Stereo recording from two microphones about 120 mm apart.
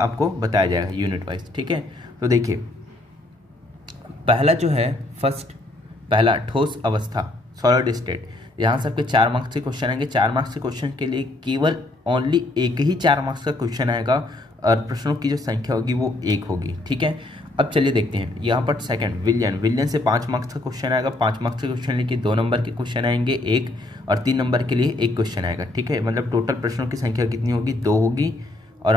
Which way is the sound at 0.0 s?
30° right (ahead or behind).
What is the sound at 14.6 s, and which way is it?
Speech, 30° right (ahead or behind).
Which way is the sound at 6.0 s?
45° right (ahead or behind).